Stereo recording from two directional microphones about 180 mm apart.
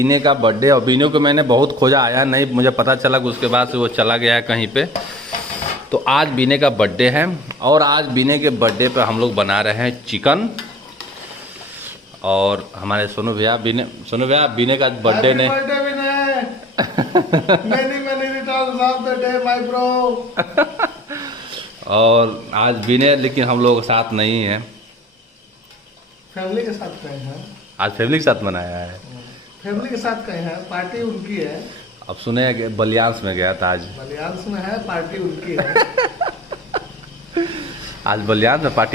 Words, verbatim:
अभिनय का बर्थडे। अभिनय को मैंने बहुत खोजा, आया नहीं, मुझे पता चला कि उसके बाद से वो चला गया है कहीं पे। तो आज बीने का बर्थडे है और आज बीने के बर्थडे पे हम लोग बना रहे हैं चिकन। और हमारे सोनू भैया बीने सोनू भैया बीने का बर्थडे ने और आज बीने, लेकिन हम लोग साथ नहीं हैं, फैमिली के साथ गए हैं। आज फैमिली के साथ मनाया है, फैमिली के साथ गए हैं, पार्टी उनकी है। अब सुने कि बलियांस में गया था, आज बलियांस में है, पार्टी उनकी है। आज बलियांस में पार्टी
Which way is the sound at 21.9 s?
35° right (ahead or behind).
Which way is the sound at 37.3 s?
25° right (ahead or behind).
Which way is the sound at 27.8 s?
10° right (ahead or behind).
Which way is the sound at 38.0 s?
15° right (ahead or behind).